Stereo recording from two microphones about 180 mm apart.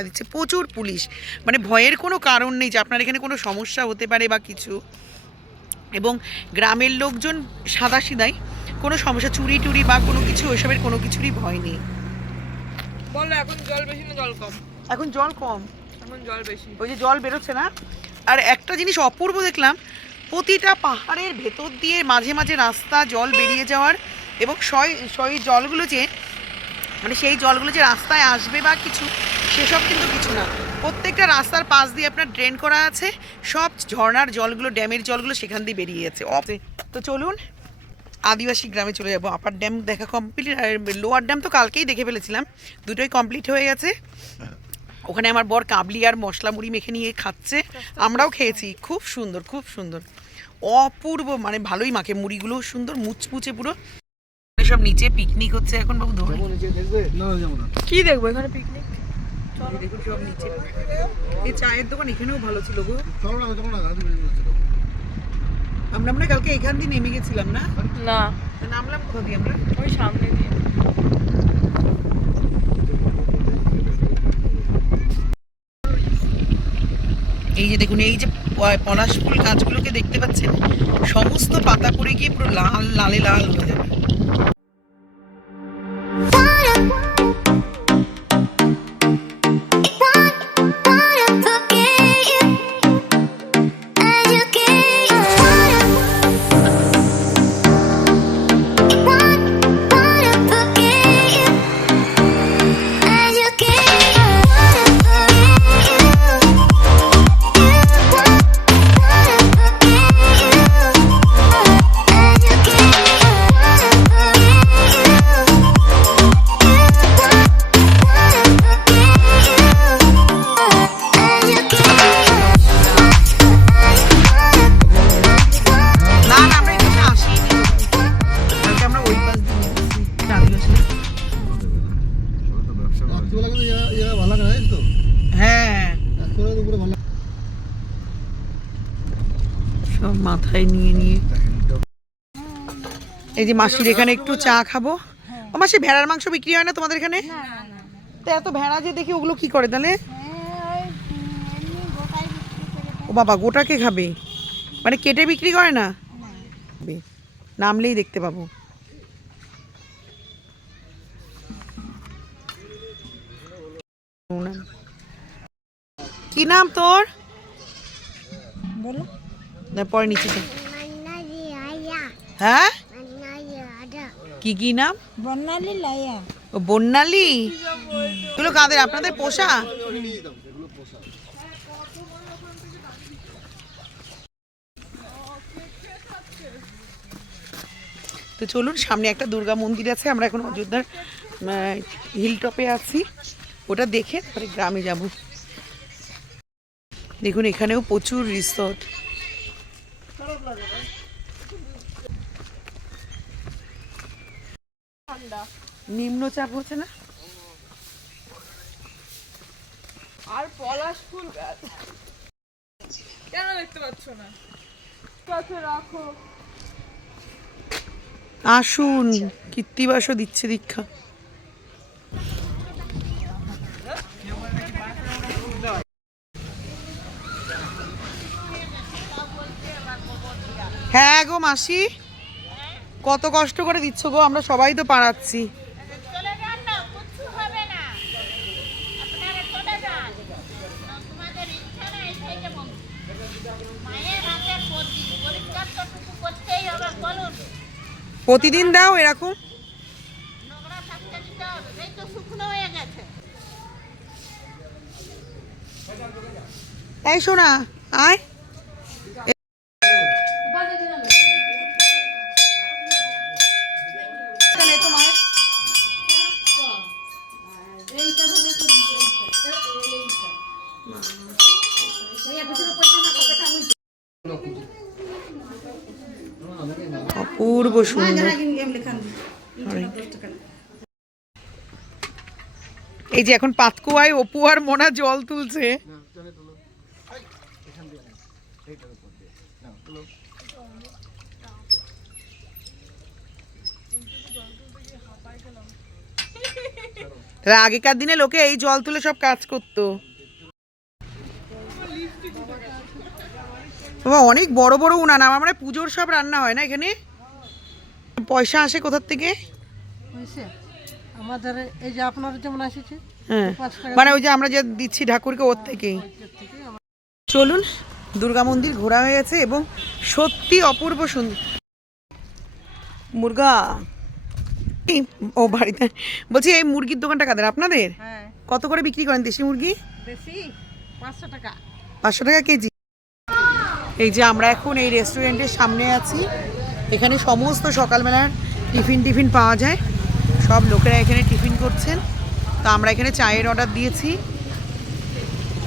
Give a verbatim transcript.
দিচ্ছে, প্রচুর পুলিশ, মানে ভয়ের কোনো কারণ নেই যে আপনার এখানে কোনো সমস্যা হতে পারে বা কিছু। এবং গ্রামের লোকজন সাদাসিধাই, কোনো সমস্যা চুরি টুরি বা কোনো কিছু ওইসবের কোনো কিছুরই ভয় নেই। বলো এখন জল বেশি না জল কম? এখন জল কম, এখন জল বেশি, ওই যে জল বেরোচ্ছে না। আর একটা জিনিস অপূর্ব দেখলাম, প্রতিটা পাহাড়ের ভেতর দিয়ে মাঝে মাঝে রাস্তা জল বেরিয়ে যাওয়ার, এবং সেই জলগুলো যে মানে সেই জলগুলো যে রাস্তায় আসবে বা কিছু সেসব কিন্তু কিছু না, প্রত্যেকটা রাস্তার পাশ দিয়ে আপনার ড্রেন করা আছে, সব ঝর্ণার জলগুলো ড্যামের জলগুলো সেখান দিয়ে বেরিয়ে যাচ্ছে। তো চলুন আদিবাসী গ্রামে চলে যাবো। আপার ড্যাম দেখা কমপ্লিট, আর লোয়ার ড্যাম তো কালকেই দেখে ফেলেছিলাম, দুটোই কমপ্লিট হয়ে গেছে। ওখানে আমার বর কাবলি আর মশলা মুড়ি মেখে নিয়ে খাচ্ছে, আমরাও খেয়েছি, খুব সুন্দর খুব সুন্দর অপূর্ব, মানে ভালোই মাখে, মুড়িগুলো সুন্দর মুচমুচে পুরো। সব নিচে পিকনিক হচ্ছে এখন, বাবু ধরে কি দেখবো এখানে পিকনিক? দেখুন সব নিচে, এই চায়ের দোকান এখানেও ভালো ছিল গো। আমরা আমরা কালকে এখান দিয়ে নেমে গেছিলাম না? না নামলাম কোথা দিয়ে আমরা? ওই সামনে দিয়ে। এই যে দেখুন, এই যে পলাশ ফুল গাছগুলোকে দেখতে পাচ্ছেন, সমস্ত পাতা পড়ে গিয়ে পুরো লাল লালে লাল হয়ে যাবে। সব মাথায় নিয়ে নিয়ে এই যে মাসির এখানে একটু চা খাবো। ও মাসি, ভেড়ার মাংস বিক্রি হয় না তোমাদের এখানে? তো এত ভেড়া যে দেখি, ওগুলো কি করে তাহলে? ও বাবা, গোটাকে খাবে মানে কেটে বিক্রি করে না? নামলেই দেখতে পাবো। কি নাম তোর? বলো না, পরে নিচে। হ্যাঁ কি কি নাম? বন্যালী লাইয়া। ও বন্যালী, এগুলো কাদের? আপনাদের পোষা? তো চলুন, সামনে একটা দুর্গা মন্দির আছে, আমরা এখন অযোধ্যার হিল টপে আছি, ওটা দেখে তারপরে গ্রামে যাব। দেখুন এখানেও প্রচুর রিসর্ট। নিম্নচাপ হচ্ছে না, আর পলাশ ফুল গাছ কেন দেখতে পাচ্ছ না? রাখো, আসুন, কীর্তিবাসও দিচ্ছে দীক্ষা। হ্যাঁ গো মাসি, কত কষ্ট করে দিচ্ছ গো, আমরা সবাই তো পাড়াচ্ছি। প্রতিদিন দাও এরকম? এই শোনা, আয় অপূর্ব সুন্দর। এই যে এখন পাতকুয়ায় অপু আর মোনা জল তুলছে। আগেকার দিনে লোকে এই জল তুলে সব কাজ করতো। অনেক বড় বড় উনান, আমার মানে পুজোর সব রান্না হয় না এখানে। পয়সা আসে কোথার থেকে? আমাদের এই যে আপনারা যেমন আসছে, হ্যাঁ, মানে ওই যে আমরা যে দিচ্ছি ঠাকুরকে ওর থেকেই। চলুন, দুর্গা মন্দির ঘোরা হয়ে গেছে এবং সত্যি অপূর্ব সুন্দর। মুরগা ও বাড়িতে বলছি, এই মুরগির দোকানটা কাদের? আপনাদের? কত করে বিক্রি করেন দেশি মুরগি? দেশি পাঁচশো টাকা। পাঁচশো টাকা কেজি। এই যে আমরা এখন এই রেস্টুরেন্টের সামনে আছি, এখানে সমস্ত সকালবেলার টিফিন টিফিন পাওয়া যায়, সব লোকেরা এখানে টিফিন করছেন। তো আমরা এখানে চায়ের অর্ডার দিয়েছি।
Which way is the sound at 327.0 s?
10° right (ahead or behind).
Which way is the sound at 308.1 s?
5° right (ahead or behind).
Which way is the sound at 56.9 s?
35° right (ahead or behind).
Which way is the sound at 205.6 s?
10° left (ahead or behind).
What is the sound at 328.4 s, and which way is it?
Speech, 15° right (ahead or behind).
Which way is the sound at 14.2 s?
40° left (ahead or behind).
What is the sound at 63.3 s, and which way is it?
Speech, 60° right (ahead or behind).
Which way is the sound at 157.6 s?
10° right (ahead or behind).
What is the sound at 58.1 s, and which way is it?
Speech, 20° right (ahead or behind).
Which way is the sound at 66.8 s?
5° right (ahead or behind).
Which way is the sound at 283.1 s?
5° left (ahead or behind).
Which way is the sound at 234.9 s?
10° left (ahead or behind).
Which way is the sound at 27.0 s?
10° right (ahead or behind).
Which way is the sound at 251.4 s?
Centre (ahead or behind).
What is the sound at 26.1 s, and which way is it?
Vehicle, 40° left (ahead or behind).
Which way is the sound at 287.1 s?
Centre (ahead or behind).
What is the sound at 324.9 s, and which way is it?
A woman's voice, 15° left (ahead or behind).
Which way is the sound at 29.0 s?
35° left (ahead or behind).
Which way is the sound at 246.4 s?
5° right (ahead or behind).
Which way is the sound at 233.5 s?
10° right (ahead or behind).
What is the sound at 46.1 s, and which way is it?
Speech, 5° right (ahead or behind).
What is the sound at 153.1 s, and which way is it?
Speech, 15° right (ahead or behind).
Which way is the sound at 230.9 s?
10° left (ahead or behind).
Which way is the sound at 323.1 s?
10° right (ahead or behind).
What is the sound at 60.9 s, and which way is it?
Speech, 65° right (ahead or behind).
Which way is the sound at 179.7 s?
30° left (ahead or behind).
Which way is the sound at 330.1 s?
5° left (ahead or behind).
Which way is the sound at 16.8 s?
10° right (ahead or behind).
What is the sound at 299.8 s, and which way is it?
Speech, 10° right (ahead or behind).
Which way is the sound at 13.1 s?
80° left.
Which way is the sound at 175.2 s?
30° left (ahead or behind).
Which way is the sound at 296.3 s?
Centre (ahead or behind).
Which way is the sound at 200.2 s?
45° left (ahead or behind).